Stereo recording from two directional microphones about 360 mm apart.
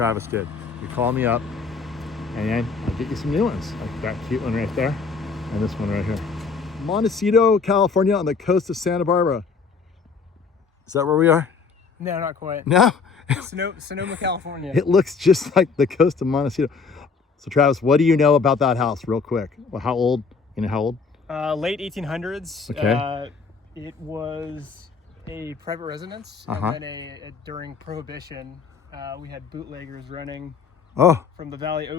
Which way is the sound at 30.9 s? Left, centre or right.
Centre.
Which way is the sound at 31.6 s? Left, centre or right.
Right.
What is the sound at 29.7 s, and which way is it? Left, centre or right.
Speech, right.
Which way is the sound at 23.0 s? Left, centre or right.
Centre.